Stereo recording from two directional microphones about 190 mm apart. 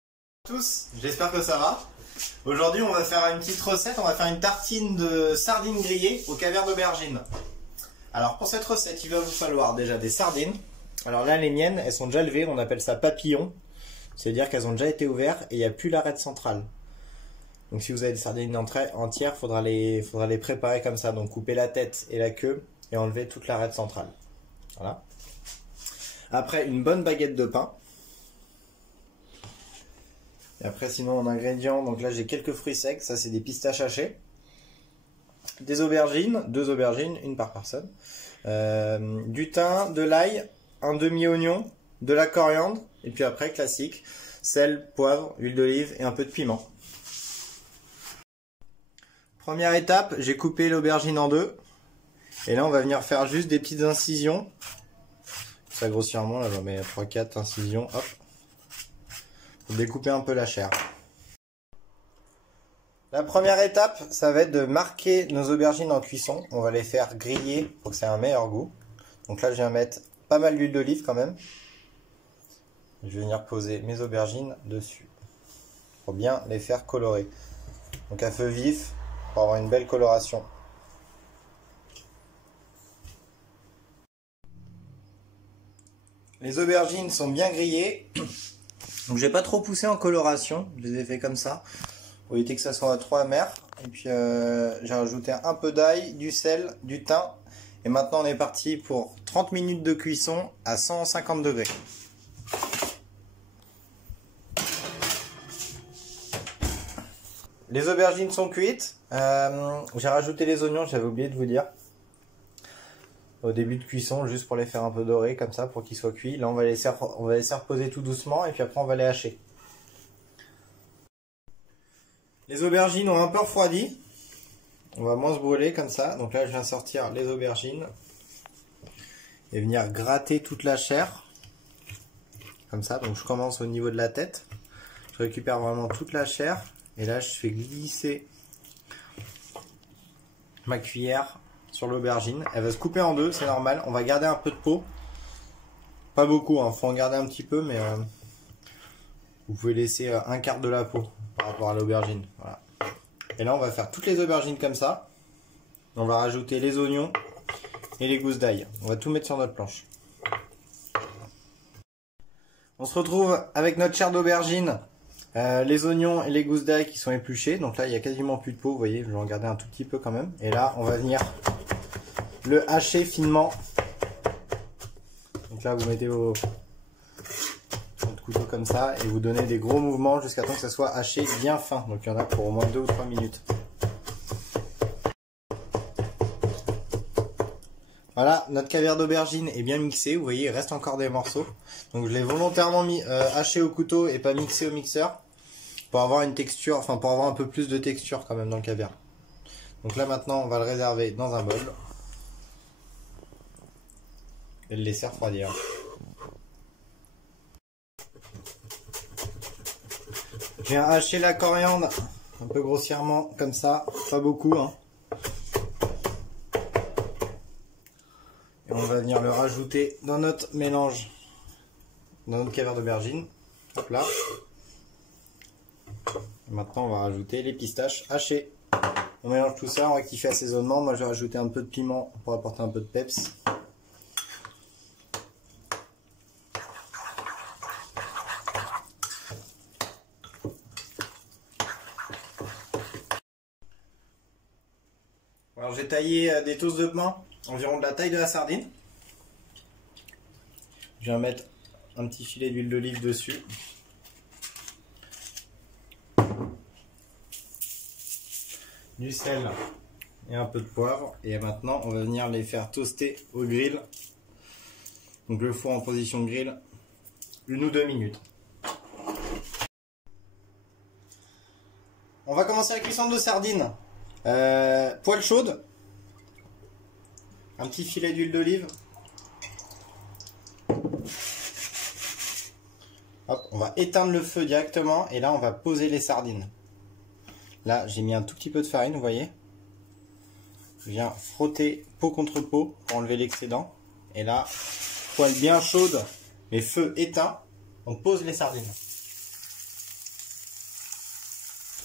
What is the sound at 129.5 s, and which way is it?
Speech, 45° left (ahead or behind).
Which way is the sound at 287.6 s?
40° left (ahead or behind).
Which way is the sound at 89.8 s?
Centre (ahead or behind).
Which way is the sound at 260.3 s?
55° left (ahead or behind).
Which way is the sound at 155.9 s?
30° left (ahead or behind).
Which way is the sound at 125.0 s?
45° left (ahead or behind).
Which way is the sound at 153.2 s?
25° left (ahead or behind).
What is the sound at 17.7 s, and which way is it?
Speech, 25° left (ahead or behind).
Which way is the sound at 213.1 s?
40° left (ahead or behind).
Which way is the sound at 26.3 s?
35° left (ahead or behind).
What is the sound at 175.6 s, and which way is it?
Speech, 15° left (ahead or behind).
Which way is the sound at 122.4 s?
45° left (ahead or behind).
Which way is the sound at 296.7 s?
40° left (ahead or behind).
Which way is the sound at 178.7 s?
10° left (ahead or behind).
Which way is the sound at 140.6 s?
15° left (ahead or behind).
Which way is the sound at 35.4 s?
20° left (ahead or behind).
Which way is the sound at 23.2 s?
25° left (ahead or behind).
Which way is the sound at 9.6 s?
50° left (ahead or behind).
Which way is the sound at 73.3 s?
5° left (ahead or behind).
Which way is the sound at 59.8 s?
15° left (ahead or behind).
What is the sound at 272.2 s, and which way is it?
Speech, 45° left (ahead or behind).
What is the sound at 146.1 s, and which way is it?
Speech, 25° left (ahead or behind).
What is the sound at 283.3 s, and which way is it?
Speech, 45° left (ahead or behind).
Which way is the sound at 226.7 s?
35° left (ahead or behind).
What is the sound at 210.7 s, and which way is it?
Speech, 40° left (ahead or behind).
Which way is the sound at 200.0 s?
15° left (ahead or behind).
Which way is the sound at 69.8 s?
Centre (ahead or behind).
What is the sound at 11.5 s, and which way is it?
Speech, 35° left (ahead or behind).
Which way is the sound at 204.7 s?
45° left (ahead or behind).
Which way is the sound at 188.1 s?
30° left (ahead or behind).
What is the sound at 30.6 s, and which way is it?
Speech, 30° left (ahead or behind).